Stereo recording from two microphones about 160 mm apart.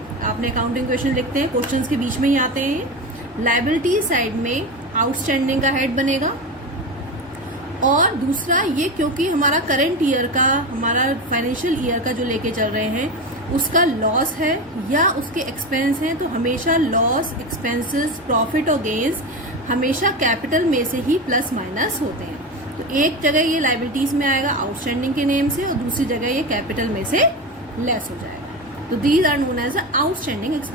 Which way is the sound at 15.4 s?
55° right (ahead or behind).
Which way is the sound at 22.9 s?
55° right (ahead or behind).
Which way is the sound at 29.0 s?
60° right (ahead or behind).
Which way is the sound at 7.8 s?
55° right (ahead or behind).